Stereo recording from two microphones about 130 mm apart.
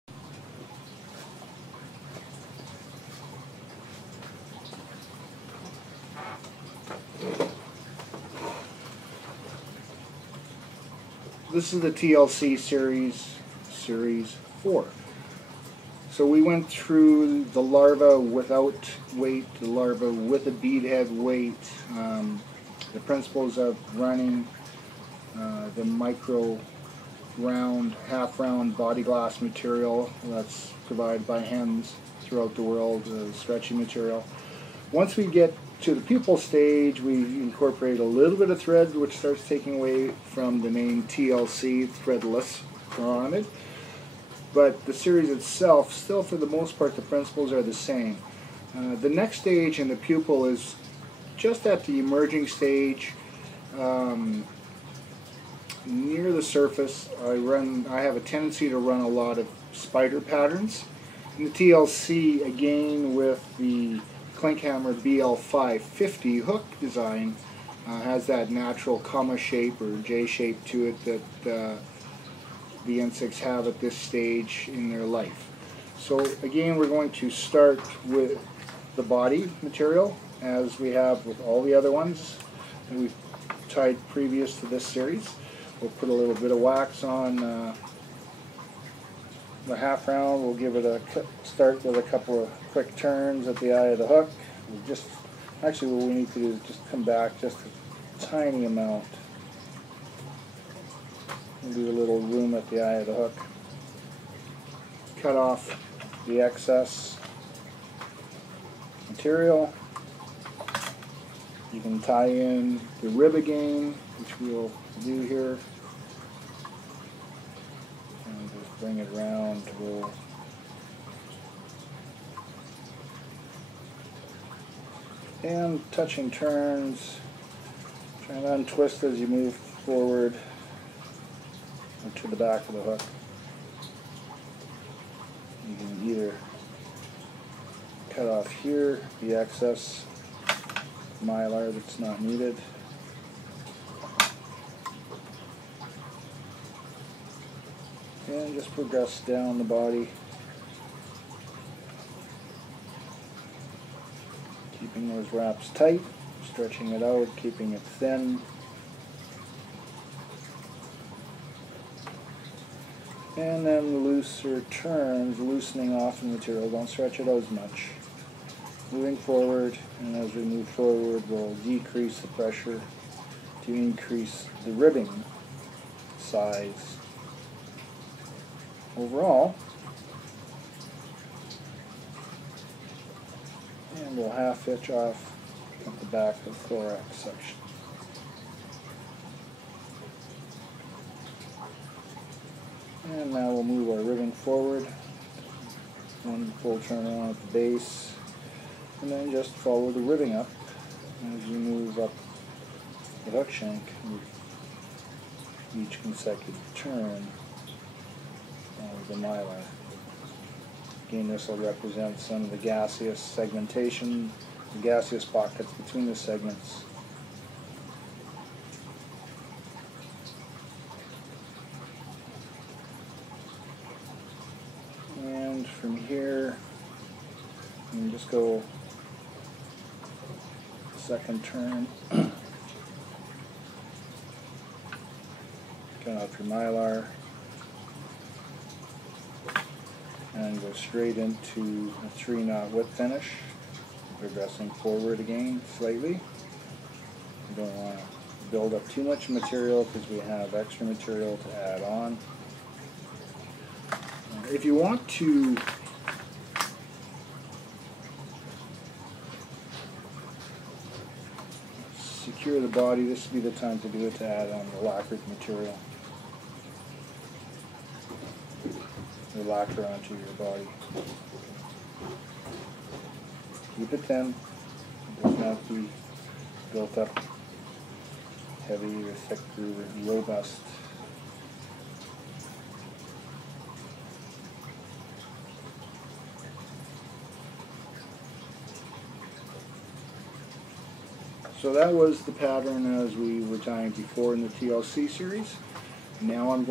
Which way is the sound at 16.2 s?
Centre (ahead or behind).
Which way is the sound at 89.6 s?
5° right (ahead or behind).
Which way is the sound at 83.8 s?
5° right (ahead or behind).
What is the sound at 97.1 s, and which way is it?
Speech, centre (ahead or behind).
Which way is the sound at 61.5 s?
Centre (ahead or behind).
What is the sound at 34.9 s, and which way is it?
Speech, centre (ahead or behind).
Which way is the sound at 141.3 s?
5° right (ahead or behind).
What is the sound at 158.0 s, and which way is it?
Speech, 5° right (ahead or behind).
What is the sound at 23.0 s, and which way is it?
Speech, 5° right (ahead or behind).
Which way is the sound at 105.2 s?
5° right (ahead or behind).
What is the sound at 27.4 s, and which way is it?
Speech, 5° right (ahead or behind).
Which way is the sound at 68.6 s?
Centre (ahead or behind).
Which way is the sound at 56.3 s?
Centre (ahead or behind).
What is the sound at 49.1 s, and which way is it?
Speech, centre (ahead or behind).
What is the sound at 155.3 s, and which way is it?
Speech, centre (ahead or behind).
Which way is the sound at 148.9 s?
Centre (ahead or behind).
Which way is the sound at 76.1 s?
Centre (ahead or behind).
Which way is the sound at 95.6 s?
Centre (ahead or behind).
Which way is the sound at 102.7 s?
Centre (ahead or behind).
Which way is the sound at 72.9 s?
Centre (ahead or behind).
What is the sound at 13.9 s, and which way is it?
Speech, 25° right (ahead or behind).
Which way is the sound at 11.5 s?
Centre (ahead or behind).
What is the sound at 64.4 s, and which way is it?
Speech, centre (ahead or behind).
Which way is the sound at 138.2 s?
5° right (ahead or behind).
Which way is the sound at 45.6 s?
Centre (ahead or behind).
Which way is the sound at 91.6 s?
Centre (ahead or behind).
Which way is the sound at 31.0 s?
Centre (ahead or behind).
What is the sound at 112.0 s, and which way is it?
Speech, centre (ahead or behind).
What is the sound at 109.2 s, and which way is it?
Speech, 5° right (ahead or behind).